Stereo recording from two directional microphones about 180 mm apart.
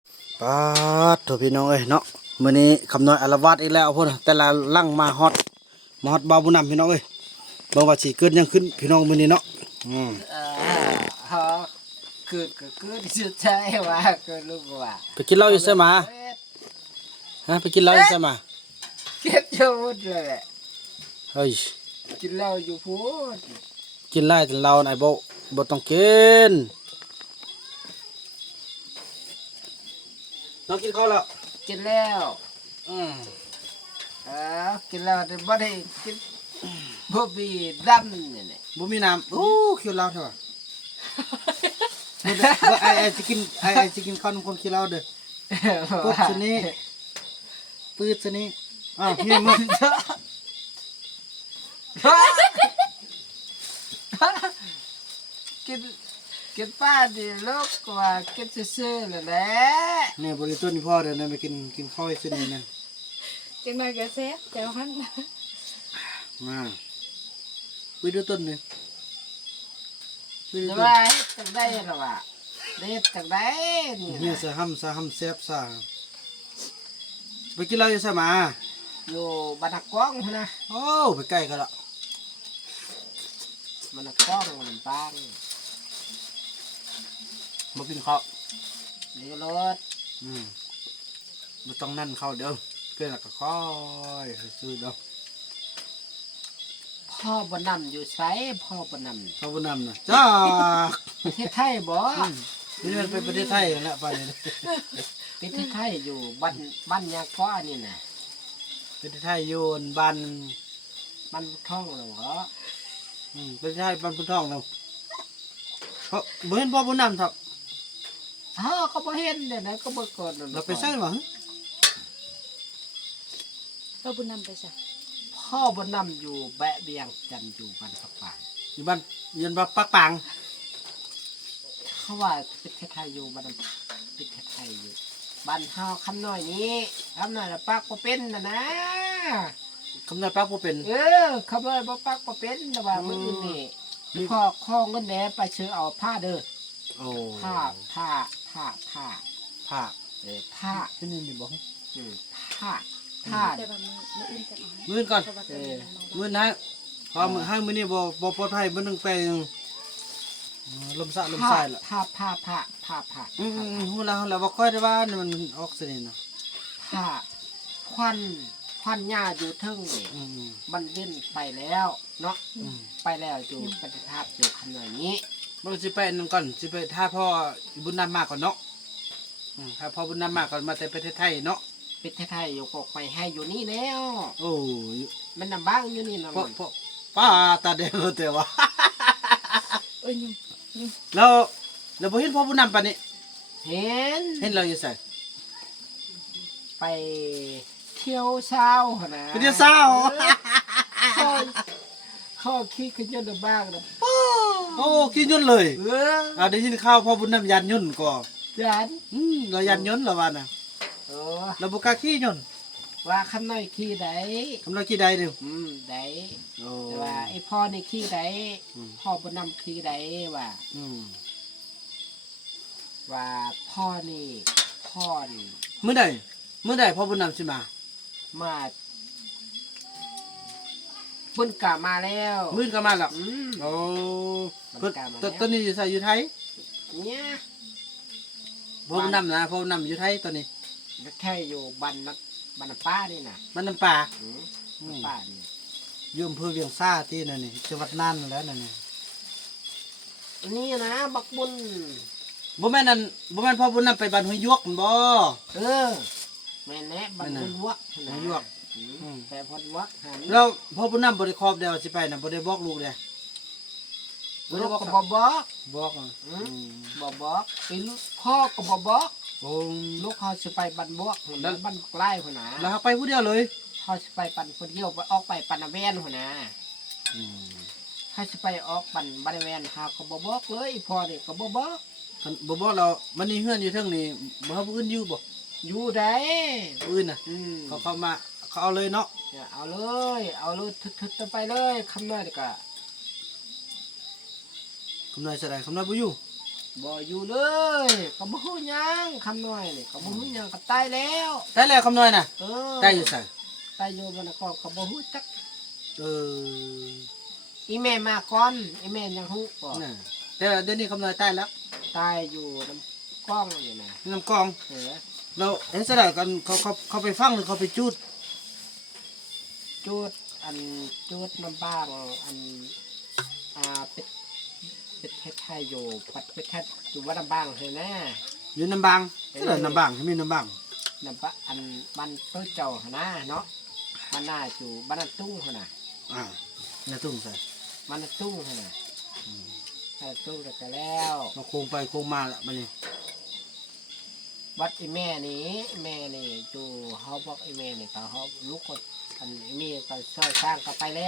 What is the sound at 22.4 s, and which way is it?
Speech, 15° left (ahead or behind).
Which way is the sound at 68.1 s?
10° right (ahead or behind).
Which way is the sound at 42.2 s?
10° left (ahead or behind).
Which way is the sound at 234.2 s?
10° right (ahead or behind).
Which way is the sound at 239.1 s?
5° right (ahead or behind).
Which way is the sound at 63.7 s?
30° right (ahead or behind).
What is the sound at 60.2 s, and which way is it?
Speech, 10° right (ahead or behind).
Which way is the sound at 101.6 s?
5° left (ahead or behind).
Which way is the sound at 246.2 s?
10° right (ahead or behind).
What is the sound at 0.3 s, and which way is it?
Speech, 20° right (ahead or behind).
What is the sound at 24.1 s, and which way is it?
Cricket, 30° right (ahead or behind).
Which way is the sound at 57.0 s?
15° left (ahead or behind).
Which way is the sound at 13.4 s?
15° left (ahead or behind).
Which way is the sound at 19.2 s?
5° left (ahead or behind).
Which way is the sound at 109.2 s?
10° right (ahead or behind).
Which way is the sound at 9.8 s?
40° right (ahead or behind).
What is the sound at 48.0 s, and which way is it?
Speech, 5° right (ahead or behind).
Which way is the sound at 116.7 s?
15° right (ahead or behind).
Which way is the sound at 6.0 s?
30° right (ahead or behind).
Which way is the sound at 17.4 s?
30° right (ahead or behind).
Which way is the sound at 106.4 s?
10° left (ahead or behind).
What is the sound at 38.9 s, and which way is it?
Speech, 15° right (ahead or behind).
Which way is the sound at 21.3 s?
25° right (ahead or behind).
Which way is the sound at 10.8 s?
20° right (ahead or behind).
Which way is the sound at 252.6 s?
10° right (ahead or behind).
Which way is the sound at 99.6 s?
10° right (ahead or behind).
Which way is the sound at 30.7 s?
30° right (ahead or behind).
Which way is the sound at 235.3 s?
10° right (ahead or behind).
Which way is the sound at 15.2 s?
30° right (ahead or behind).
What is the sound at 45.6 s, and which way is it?
Cattle, 15° left (ahead or behind).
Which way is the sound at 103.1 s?
10° right (ahead or behind).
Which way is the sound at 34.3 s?
10° left (ahead or behind).